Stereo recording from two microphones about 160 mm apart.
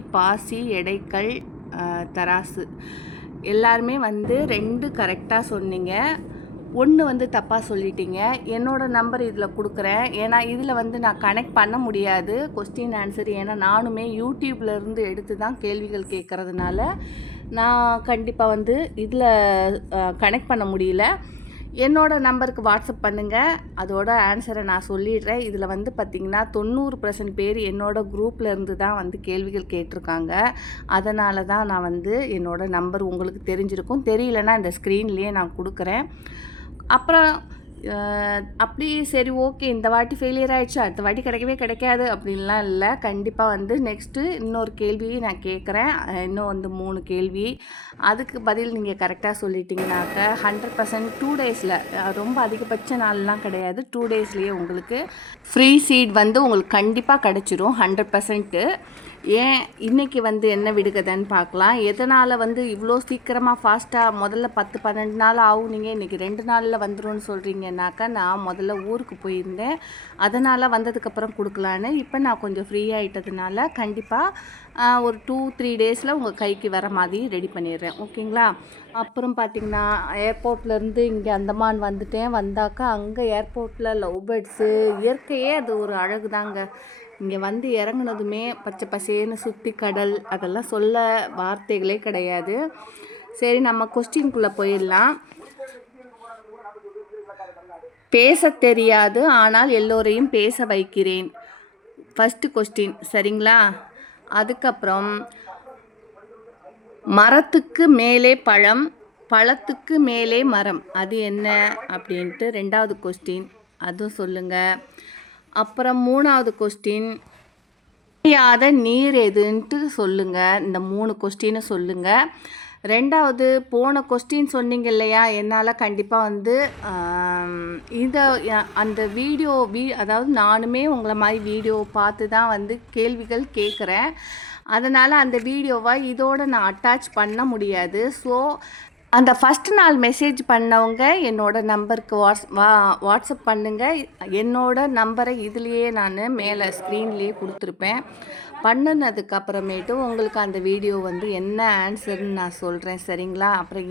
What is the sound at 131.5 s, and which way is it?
Speech, 25° left (ahead or behind).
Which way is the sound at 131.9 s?
25° left (ahead or behind).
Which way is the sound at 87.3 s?
30° left (ahead or behind).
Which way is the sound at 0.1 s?
50° left (ahead or behind).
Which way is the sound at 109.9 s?
30° left (ahead or behind).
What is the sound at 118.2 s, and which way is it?
A woman's voice, 35° left (ahead or behind).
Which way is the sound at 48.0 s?
25° left (ahead or behind).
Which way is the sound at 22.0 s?
25° left (ahead or behind).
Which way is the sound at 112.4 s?
35° left (ahead or behind).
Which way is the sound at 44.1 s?
25° left (ahead or behind).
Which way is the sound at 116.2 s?
40° left (ahead or behind).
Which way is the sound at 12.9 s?
40° left (ahead or behind).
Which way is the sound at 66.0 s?
25° left (ahead or behind).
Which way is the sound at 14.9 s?
20° left (ahead or behind).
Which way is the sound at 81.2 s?
20° left (ahead or behind).